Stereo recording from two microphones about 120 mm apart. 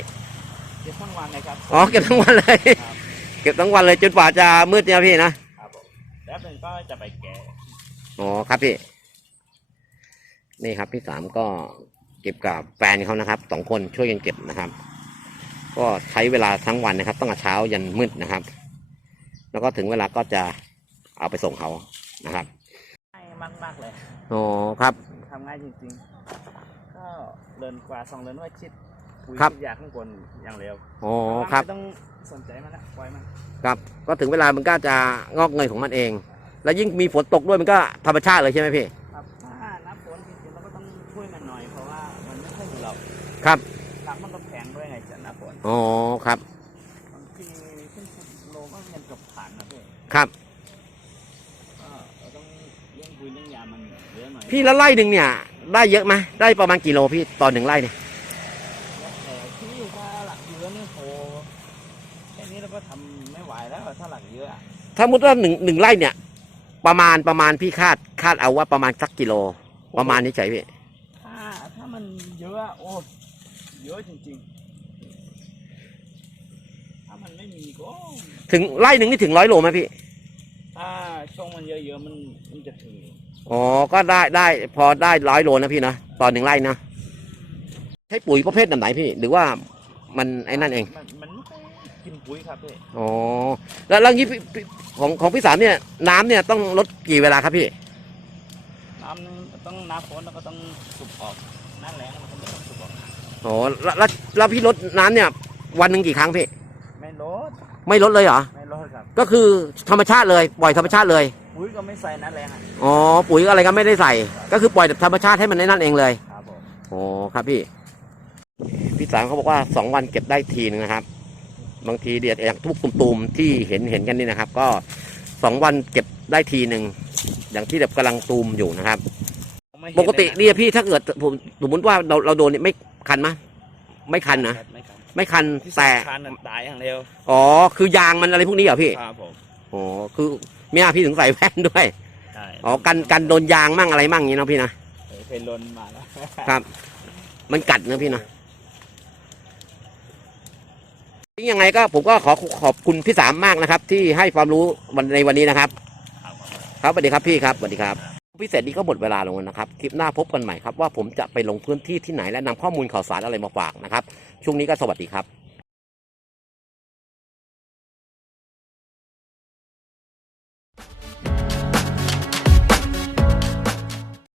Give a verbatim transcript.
เก็บทั้งวันเลยครับอ๋อเก็บทั้งวันเลยเก็บทั้งวันเลยจนกว่าจะมืดเนี่ยพี่นะครับผมแล้วเป็นก็จะไปแกะอ๋อครับพี่นี่ครับพี่สามก็เก็บกับแฟนเขานะครับสองคนช่วยกันเก็บนะครับก็ใช้เวลาทั้งวันนะครับตั้งแต่เช้ายันมืดนะครับแล้วก็ถึงเวลาก็จะเอาไปส่งเขานะครับง่ายมากมากเลยอ๋อครับทำง่ายจริงๆก็เดินกว่าสองเดินว่าคิดคุยอยากข้างบนอย่างเร็วอ๋อครับไม่ต้องสนใจมันละปล่อยมันครับก็ถึงเวลามันก็จะงอกเงยของมันเองแล้วยิ่งมีฝนตกด้วยมันก็ธรรมชาติเลยใช่ไหมพี่ครับถ้าน้ำฝนจริงๆเราก็ต้องช่วยมันหน่อยเพราะว่ามันไม่ค่อยมีหรอกครับหลักมันก็แพงด้วยไงจ้ะน้ำฝนอ๋อครับบางทีขึ้นโลก็เงินกับผ่านนะพี่ครับก็เราต้องเลี้ยงคุยเลี้ยงยามันเยอะหน่อยพี่แล้วไร่หนึ่งเนี่ยได้เยอะไหมได้ประมาณกี่โลพี่ตอนหนึ่งไร่เนี่ยที่ถ้าหลักเยอะเนี่ยโหแค่นี้เราก็ทำไม่ไหวแล้วถ้าหลักเยอะถ้ามุดว่าหนึ่งหนึ่งไร่เนี่ยประมาณประมาณพี่คาดคาดเอาว่าประมาณสักกิโลประมาณนี้ใช่พี่ถ้าถ้ามันเยอะโอ้เยอะจริงๆถ้ามันไม่มีก็ถึงไร่หนึ่งนี่ถึงร้อยโลไหมพี่ถ้าช่วงมันเยอะๆมันมันจะถึงอ๋อก็ได้ได้พอได้ร้อยโลนะพี่นะตอนหนึ่งไร่นะใช้ปุ๋ยประเภทไหนพี่หรือว่ามันไอ้นั่นเองมันมันไม่ค่อยกินปุ๋ยครับพี่อ๋อแล้วแล้วงี้ของของพี่สามเนี่ยน้ำเนี่ยต้องลดกี่เวลาครับพี่น้ำต้องน้ำฝนแล้วก็ต้องสูบออกน้ำแรงมันก็ต้องสูบออกอ๋อแล้วแล้วพี่ลดน้ำเนี่ยวันหนึ่งกี่ครั้งพี่ไม่ลดไม่ลดเลยเหรอไม่ลดครับก็คือธรรมชาติเลยปล่อยธรรมชาติเลยปุ๋ยก็ไม่ใส่น้ำแรงอ๋อปุ๋ยอะไรก็ไม่ได้ใส่ก็คือปล่อยธรรมชาติให้มันในนั่นเองเลยครับผมอ๋อครับพี่พี่สามเขาบอกว่าสองวันเก็บได้ทีนึงนะครับบางทีเดี๋ยวอย่างทุกตุ่มๆที่เห็นเห็นกันนี่นะครับก็สองวันเก็บได้ทีหนึ่งอย่างที่แบบกำลังตูมอยู่นะครับปกติเนี่ยพี่ถ้าเกิดผมสมมติว่าเราเราโดนไม่คันไหมไม่คันนะไม่คันแต่ตายอย่างเร็วอ๋อคือยางมันอะไรพวกนี้เหรอพี่ครับผมอ๋อคือเมียพี่ถึงใส่แว่นด้วยอ๋อกันกันโดนยางมั่งอะไรมั่งอย่างนี้เนาะพี่นะเคยโดนมาแล้วครับมันกัดเนอะพี่นะยังไงก็ผมก็ขอขอบคุณพี่สามมากนะครับที่ให้ความรู้ในวันนี้นะครับครับสวัสดีครับพี่ครับสวัสดีครับพิเศษนี้ก็หมดเวลาลงแล้วนะครับคลิปหน้าพบกันใหม่ครับว่าผมจะไปลงพื้นที่ที่ไหนและนำข้อมูลข่าวสารอะไรมาฝากนะครับช่วงนี้ก็สวัสดีครับ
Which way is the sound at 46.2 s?
10° left (ahead or behind).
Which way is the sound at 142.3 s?
Centre (ahead or behind).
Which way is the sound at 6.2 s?
5° right (ahead or behind).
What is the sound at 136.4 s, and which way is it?
A man's voice, 5° right (ahead or behind).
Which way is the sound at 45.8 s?
35° left (ahead or behind).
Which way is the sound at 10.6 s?
10° right (ahead or behind).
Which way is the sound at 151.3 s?
10° right (ahead or behind).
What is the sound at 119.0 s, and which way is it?
Speech, 15° right (ahead or behind).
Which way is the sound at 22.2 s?
15° right (ahead or behind).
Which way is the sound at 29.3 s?
10° left (ahead or behind).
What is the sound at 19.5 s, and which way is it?
Speech, 15° right (ahead or behind).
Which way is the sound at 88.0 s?
30° right (ahead or behind).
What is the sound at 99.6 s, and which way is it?
Speech, 5° right (ahead or behind).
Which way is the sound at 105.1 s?
5° left (ahead or behind).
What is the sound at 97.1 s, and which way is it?
Speech, 25° right (ahead or behind).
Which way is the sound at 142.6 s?
20° right (ahead or behind).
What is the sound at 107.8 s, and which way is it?
A man's voice, 5° left (ahead or behind).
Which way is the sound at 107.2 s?
15° right (ahead or behind).